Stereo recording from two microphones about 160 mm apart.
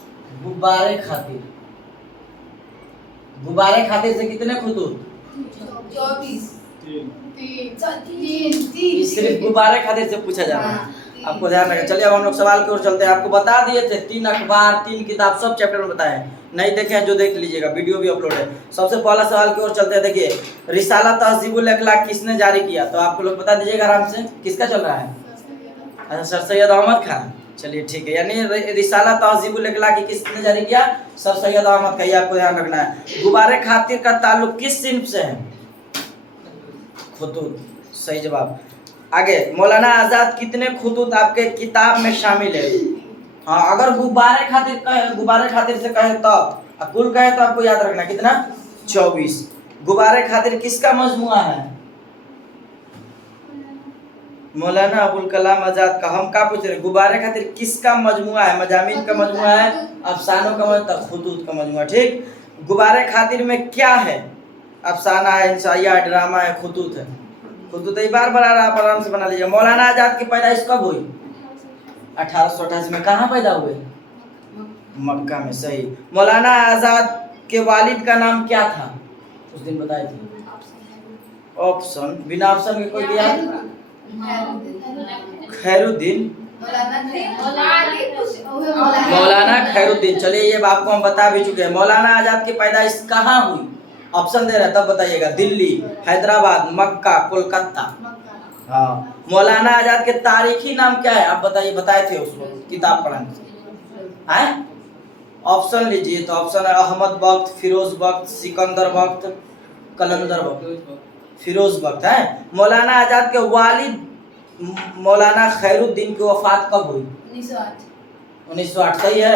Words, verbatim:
गुब्बारे खातिर, गुब्बारे खातिर से कितने खतूत? चौबीस। सिर्फ गुब्बारे खातिर से पूछा जा रहा है, आपको ध्यान रखना। चलिए अब हम लोग सवाल की ओर चलते हैं। आपको बता दिए थे तीन अखबार, तीन किताब, सब चैप्टर में बताए। नहीं देखे हैं जो देख लीजिएगा, वीडियो भी अपलोड है। सबसे पहला सवाल की ओर चलते हैं। देखिए, रिसाला तहज़ीबुल अखलाक किसने जारी किया? तो आपको लोग बता दीजिएगा आराम से। किसका चल रहा है? अच्छा, सर सैयद अहमद खान। चलिए ठीक है, यानी रिसाला तहज़ीबुल अखलाक किसने जारी किया? सर सैयद अहमद का। ये आपको ध्यान रखना है। गुब्बारे खातिर का ताल्लुक किस सिन्फ से है? खुतूत। सही जवाब। आगे, मौलाना आज़ाद कितने खुतूत आपके किताब में शामिल है? हाँ, अगर गुब्बारे खातिर कहे, गुब्बारे खातिर से कहे तब, कुल कहे तो आपको याद रखना कितना? चौबीस। गुब्बारे खातिर किसका मजमुआ है? मौलाना अबुल कलाम आज़ाद का। हम क्या पूछ रहे हैं? गुब्बारे खातिर किसका मजमुआ है? मजामीन का मजमुआ है, अफसानों का मजमुआ, खुतूत का मजमुआ। ठीक। गुब्बारे खातिर में क्या है? अफसाना है, इंसाइया, ड्रामा है, खुतूत है। खुतूत एक बार बना रहा, आप आराम से बना लीजिए। मौलाना आज़ाद की पैदाइश कब हुई? अठारह सौ अट्ठासी में। कहाँ पैदा हुए? मक्का में। सही। मौलाना आज़ाद के वालिद का नाम क्या था? उस दिन बताए थे। ऑप्शन, बिना ऑप्शन के कोई दिया? खैरुद्दीन। मौलाना खैरुद्दीन। चलिए, ये आपको हम बता भी चुके हैं। मौलाना आज़ाद की पैदाइश कहाँ हुई? ऑप्शन दे रहे हैं, तब बताइएगा। दिल्ली, हैदराबाद, मक्का, कोलकाता। हाँ। मौलाना आज़ाद के तारीखी नाम क्या है? आप बताइए। बताए थे उसको किताब पढ़ाने से। आए ऑप्शन लीजिए। तो ऑप्शन है अहमद बख्त, फिरोज बख्त, सिकंदर बख्त, कलंदर बख्त। फिरोज बख्त है। मौलाना आज़ाद के वालिद मौलाना खैरुद्दीन की वफात कब हुई? उन्नीस सौ आठ। उन्नीस सौ आठ। सही है।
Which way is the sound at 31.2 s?
20° left (ahead or behind).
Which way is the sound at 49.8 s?
15° left (ahead or behind).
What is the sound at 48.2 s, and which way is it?
A man's voice, 15° left (ahead or behind).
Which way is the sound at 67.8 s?
10° left (ahead or behind).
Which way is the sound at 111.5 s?
20° left (ahead or behind).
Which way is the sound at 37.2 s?
5° left (ahead or behind).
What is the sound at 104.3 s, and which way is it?
A man's voice, 20° left (ahead or behind).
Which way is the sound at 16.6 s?
Centre (ahead or behind).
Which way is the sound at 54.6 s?
10° left (ahead or behind).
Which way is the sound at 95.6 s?
15° left (ahead or behind).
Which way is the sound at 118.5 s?
20° left (ahead or behind).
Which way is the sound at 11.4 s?
20° left (ahead or behind).